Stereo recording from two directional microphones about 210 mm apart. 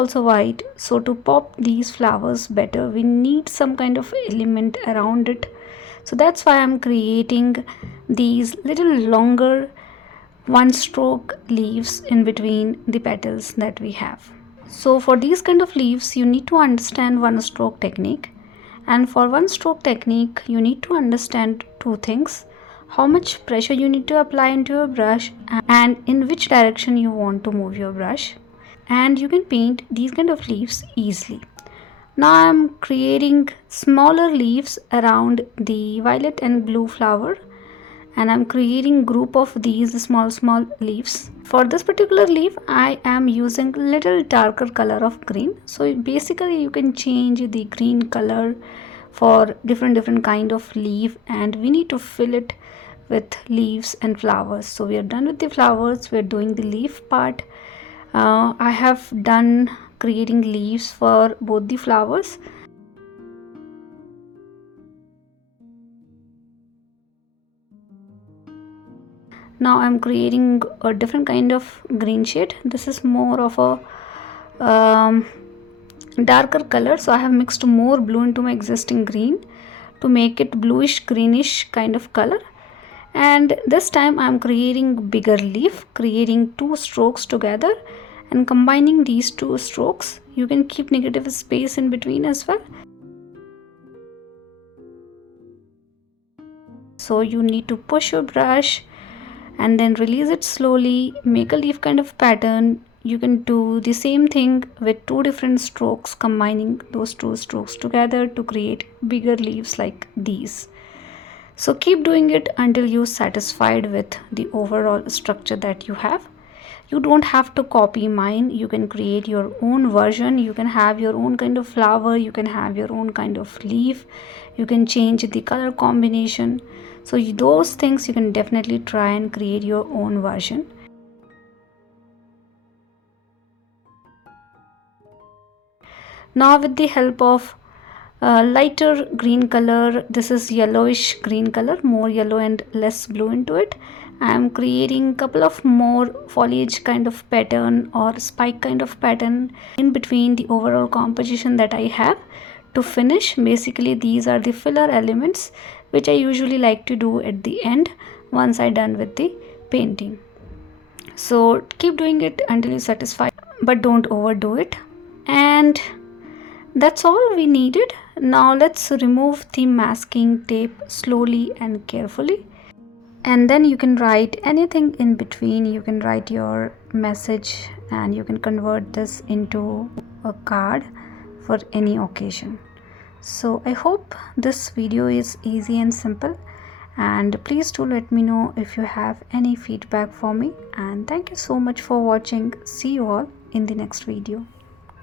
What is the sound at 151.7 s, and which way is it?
A woman's voice, 25° left (ahead or behind).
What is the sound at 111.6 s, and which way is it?
Speech, 25° left (ahead or behind).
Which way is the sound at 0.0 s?
25° left (ahead or behind).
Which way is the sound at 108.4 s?
25° left (ahead or behind).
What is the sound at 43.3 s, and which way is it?
Speech, 25° left (ahead or behind).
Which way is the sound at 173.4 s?
25° left (ahead or behind).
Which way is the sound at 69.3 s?
25° left (ahead or behind).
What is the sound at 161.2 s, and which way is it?
A woman's voice, 25° left (ahead or behind).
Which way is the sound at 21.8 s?
25° left (ahead or behind).